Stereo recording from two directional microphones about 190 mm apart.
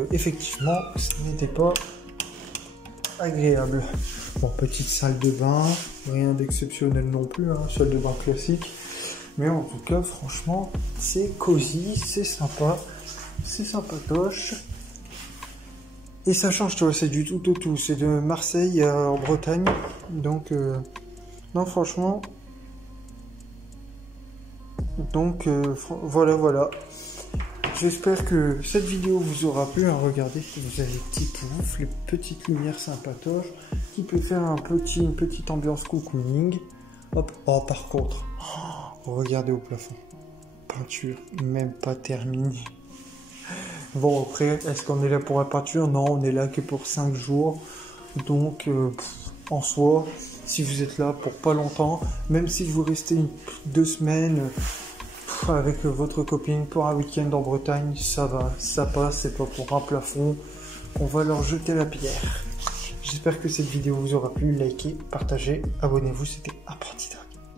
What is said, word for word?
Effectivement, ce n'était pas agréable. Bon, petite salle de bain, rien d'exceptionnel non plus, hein, salle de bain classique. Mais en tout cas, franchement, c'est cosy, c'est sympa, c'est sympatoche. Et ça change, tu vois, c'est du tout au tout. C'est de Marseille en Bretagne. Donc, euh, non, franchement. Donc, euh, voilà, voilà. J'espère que cette vidéo vous aura plu. À regarder si vous avez les petits poufs, les petites lumières sympatoches, qui peut faire un petit, une petite ambiance cocooning. Hop. Oh, par contre, oh, regardez au plafond. Peinture, même pas terminée. Bon, après, est-ce qu'on est là pour la peinture? Non, on est là que pour cinq jours. Donc, euh, en soi, si vous êtes là pour pas longtemps, même si vous restez une, deux semaines pff, avec votre copine pour un week-end en Bretagne, ça va, ça passe, c'est pas pour un plafond. On va leur jeter la pierre. J'espère que cette vidéo vous aura plu. Likez, partagez, abonnez-vous, c'était Apprenti Drague.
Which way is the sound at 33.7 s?
10° left (ahead or behind).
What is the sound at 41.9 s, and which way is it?
Speech, centre (ahead or behind).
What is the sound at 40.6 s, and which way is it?
Speech, 40° right (ahead or behind).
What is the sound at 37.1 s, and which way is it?
Speech, 60° left (ahead or behind).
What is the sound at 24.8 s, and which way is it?
Speech, centre (ahead or behind).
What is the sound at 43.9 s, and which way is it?
Speech, 20° left (ahead or behind).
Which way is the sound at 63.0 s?
5° left (ahead or behind).